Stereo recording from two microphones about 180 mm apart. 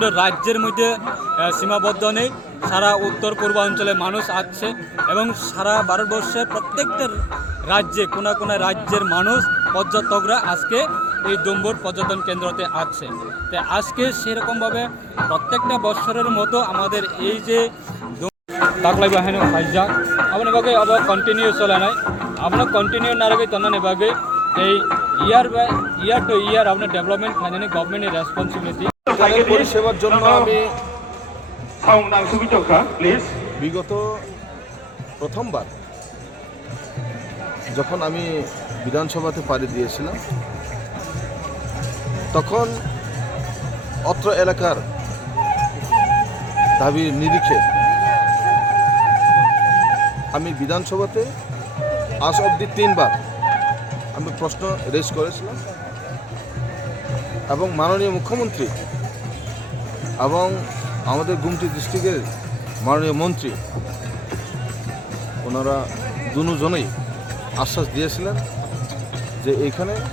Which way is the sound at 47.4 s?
45° left (ahead or behind).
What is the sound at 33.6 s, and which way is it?
Speech, 10° left (ahead or behind).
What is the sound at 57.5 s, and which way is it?
Speech, 10° left (ahead or behind).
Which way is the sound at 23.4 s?
5° left (ahead or behind).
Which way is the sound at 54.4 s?
10° left (ahead or behind).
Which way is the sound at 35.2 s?
10° left (ahead or behind).